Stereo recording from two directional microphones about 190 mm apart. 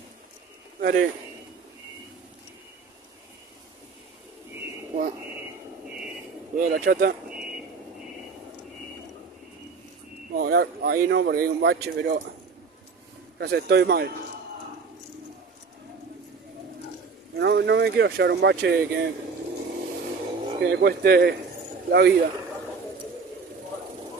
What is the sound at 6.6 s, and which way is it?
Speech, 50° right (ahead or behind).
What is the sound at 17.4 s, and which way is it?
Speech, 60° right (ahead or behind).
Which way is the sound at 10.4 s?
55° right (ahead or behind).